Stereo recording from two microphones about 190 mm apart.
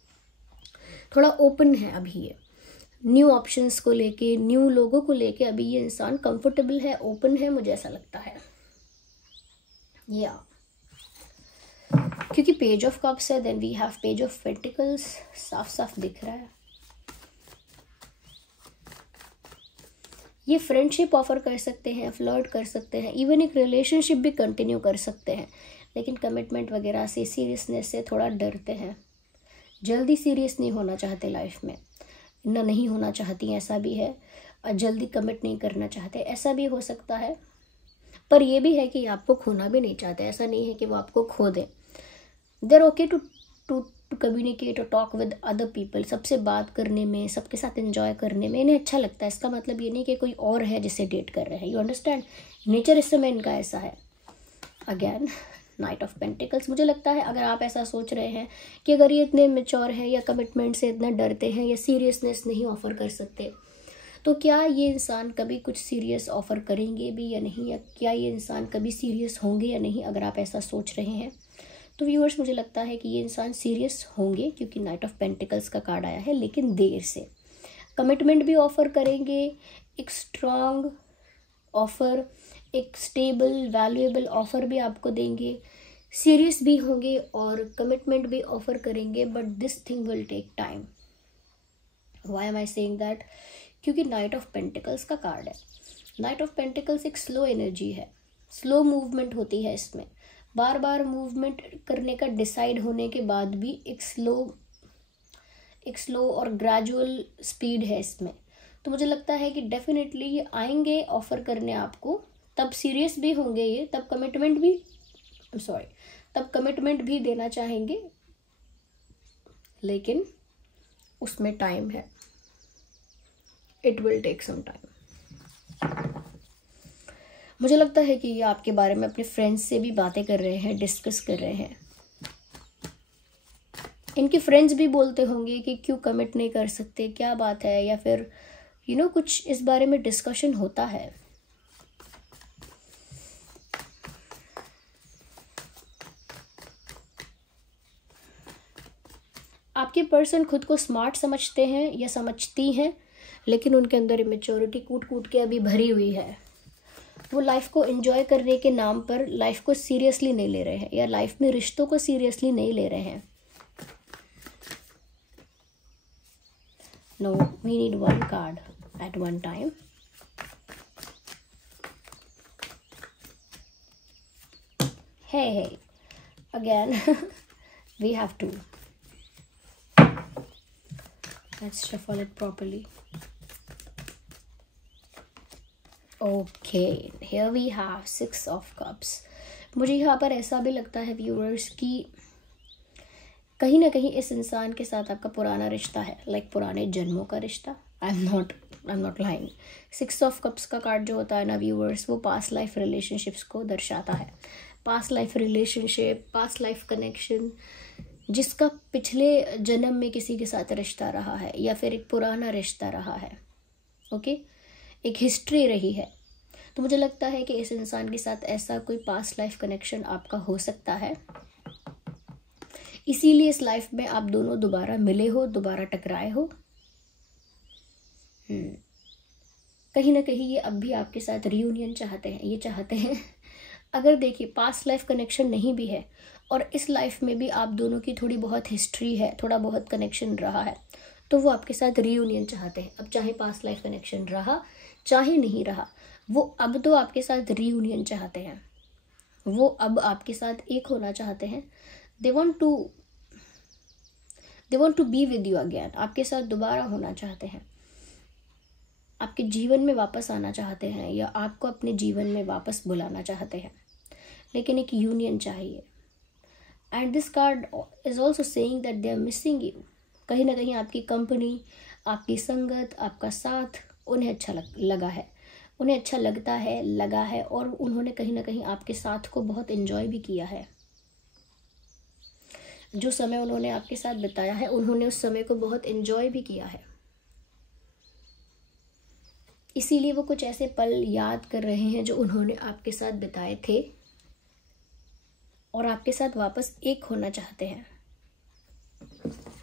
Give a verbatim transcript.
थोड़ा ओपन है अभी ये, न्यू ऑप्शंस को लेके, न्यू लोगों को लेके अभी ये इंसान कंफर्टेबल है, ओपन है, मुझे ऐसा लगता है। या क्योंकि पेज ऑफ कप्स है, then we have page of pentacles, साफ साफ दिख रहा है। ये फ्रेंडशिप ऑफर कर सकते हैं, फ्लर्ट कर सकते हैं, इवन एक रिलेशनशिप भी कंटिन्यू कर सकते हैं, लेकिन कमिटमेंट वगैरह से, सीरियसनेस से थोड़ा डरते हैं, जल्दी सीरियस नहीं होना चाहते लाइफ में, ना नहीं होना चाहती ऐसा भी है, और जल्दी कमिट नहीं करना चाहते ऐसा भी हो सकता है। पर ये भी है कि आपको खोना भी नहीं चाहते, ऐसा नहीं है कि वो आपको खो दें। देर okay to to to communicate और टॉक विद अदर पीपल, सबसे बात करने में, सबके साथ एंजॉय करने में इन्हें अच्छा लगता है। इसका मतलब ये नहीं कि कोई और है जिसे डेट कर रहे हैं, यू अंडरस्टैंड, नेचर इस समय इनका ऐसा है। अगेन नाइट ऑफ पेंटिकल्स, मुझे लगता है अगर आप ऐसा सोच रहे हैं कि अगर ये इतने मैच्योर हैं या कमिटमेंट से इतना डरते हैं या सीरियसनेस नहीं ऑफर कर सकते, तो क्या ये इंसान कभी कुछ सीरियस ऑफर करेंगे भी या नहीं, या क्या ये इंसान कभी सीरियस होंगे या नहीं, अगर आप ऐसा सोच रहे हैं तो व्यूअर्स मुझे लगता है कि ये इंसान सीरियस होंगे, क्योंकि नाइट ऑफ पेंटिकल्स का कार्ड आया है, लेकिन देर से। कमिटमेंट भी ऑफर करेंगे, एक स्ट्रॉन्ग ऑफर, एक स्टेबल वैल्यूएबल ऑफर भी आपको देंगे, सीरियस भी होंगे और कमिटमेंट भी ऑफर करेंगे, but this thing will take time. Why am I saying that? क्योंकि नाइट ऑफ पेंटिकल्स का कार्ड है। नाइट ऑफ पेंटिकल्स एक स्लो एनर्जी है, स्लो मूवमेंट होती है इसमें, बार बार मूवमेंट करने का डिसाइड होने के बाद भी एक स्लो एक स्लो और ग्रेजुअल स्पीड है इसमें। तो मुझे लगता है कि डेफिनेटली ये आएंगे ऑफर करने आपको, तब सीरियस भी होंगे ये, तब कमिटमेंट भी सॉरी तब कमिटमेंट भी देना चाहेंगे, लेकिन उसमें टाइम है, it will take some time. मुझे लगता है कि ये आपके बारे में अपने फ्रेंड्स से भी बातें कर रहे हैं, डिस्कस कर रहे हैं। इनके फ्रेंड्स भी बोलते होंगे कि क्यों कमिट नहीं कर सकते, क्या बात है, या फिर यू नो कुछ इस बारे में डिस्कशन होता है। आपके पर्सन खुद को स्मार्ट समझते हैं या समझती हैं, लेकिन उनके अंदर इमेच्योरिटी कूट कूट के अभी भरी हुई है। वो लाइफ को एंजॉय करने के नाम पर लाइफ को सीरियसली नहीं ले रहे हैं, या लाइफ में रिश्तों को सीरियसली नहीं ले रहे हैं। No, we need one card eight one time. Hey hey again we have to let's shuffle it properly. Okay, here we have six of cups. मुझे यहाँ पर ऐसा भी लगता है व्यूअर्स कि कहीं ना कहीं इस इंसान के साथ आपका पुराना रिश्ता है, लाइक like पुराने जन्मों का रिश्ता। I am not I am not lying. Six of cups का कार्ड जो होता है ना व्यूअर्स, वो पास्ट लाइफ रिलेशनशिप्स को दर्शाता है। Past life relationship, past life connection, जिसका पिछले जन्म में किसी के साथ रिश्ता रहा है, या फिर एक पुराना रिश्ता रहा है, ओके okay? एक हिस्ट्री रही है। तो मुझे लगता है कि इस इंसान के साथ ऐसा कोई पास्ट लाइफ कनेक्शन आपका हो सकता है, इसीलिए इस लाइफ में आप दोनों दोबारा मिले हो, दोबारा टकराए हो। हम्म कहीं ना कहीं ये अब भी आपके साथ रियूनियन चाहते हैं, ये चाहते हैं। अगर देखिए पास्ट लाइफ कनेक्शन नहीं भी है और इस लाइफ में भी आप दोनों की थोड़ी बहुत हिस्ट्री है, थोड़ा बहुत कनेक्शन रहा है, तो वो आपके साथ रियूनियन चाहते हैं। अब चाहे पास्ट लाइफ कनेक्शन रहा चाहे नहीं रहा, वो अब तो आपके साथ रियूनियन चाहते हैं, वो अब आपके साथ एक होना चाहते हैं। They want to they want to be with you again, आपके साथ दोबारा होना चाहते हैं, आपके जीवन में वापस आना चाहते हैं, या आपको अपने जीवन में वापस बुलाना चाहते हैं, लेकिन एक यूनियन चाहिए। And this card is also saying that they are missing you. कहीं ना कहीं आपकी कंपनी, आपकी संगत, आपका साथ उन्हें अच्छा लग, लगा है उन्हें अच्छा लगता है लगा है और उन्होंने कहीं ना कहीं आपके साथ को बहुत एंजॉय भी किया है। जो समय उन्होंने आपके साथ बिताया है, उन्होंने उस समय को बहुत एंजॉय भी किया है, इसीलिए वो कुछ ऐसे पल याद कर रहे हैं जो उन्होंने आपके साथ बिताए थे, और आपके साथ वापस एक होना चाहते हैं।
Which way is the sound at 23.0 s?
45° left (ahead or behind).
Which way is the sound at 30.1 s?
45° left (ahead or behind).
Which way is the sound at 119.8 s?
40° left (ahead or behind).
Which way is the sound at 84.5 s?
40° left (ahead or behind).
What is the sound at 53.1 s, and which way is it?
A woman's voice, 45° left (ahead or behind).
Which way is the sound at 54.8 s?
45° left (ahead or behind).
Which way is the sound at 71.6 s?
40° left (ahead or behind).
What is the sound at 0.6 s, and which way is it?
A woman's voice, 55° left (ahead or behind).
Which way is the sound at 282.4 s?
45° left (ahead or behind).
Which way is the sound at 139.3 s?
45° left (ahead or behind).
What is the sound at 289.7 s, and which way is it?
Speech, 55° left (ahead or behind).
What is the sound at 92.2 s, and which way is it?
A woman's voice, 45° left (ahead or behind).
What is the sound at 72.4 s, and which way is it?
A woman's voice, 40° left (ahead or behind).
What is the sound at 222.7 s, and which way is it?
A woman's voice, 45° left (ahead or behind).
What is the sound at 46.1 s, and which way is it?
A woman's voice, 45° left (ahead or behind).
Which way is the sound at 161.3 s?
40° left (ahead or behind).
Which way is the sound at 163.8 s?
5° left (ahead or behind).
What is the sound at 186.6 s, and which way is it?
Speech, 50° left (ahead or behind).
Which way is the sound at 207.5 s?
55° left (ahead or behind).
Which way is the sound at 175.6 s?
5° left (ahead or behind).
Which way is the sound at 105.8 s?
45° left (ahead or behind).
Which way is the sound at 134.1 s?
45° left (ahead or behind).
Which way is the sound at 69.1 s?
40° left (ahead or behind).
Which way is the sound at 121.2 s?
50° left (ahead or behind).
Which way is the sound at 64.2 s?
50° left (ahead or behind).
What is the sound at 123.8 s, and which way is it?
A woman's voice, 45° left (ahead or behind).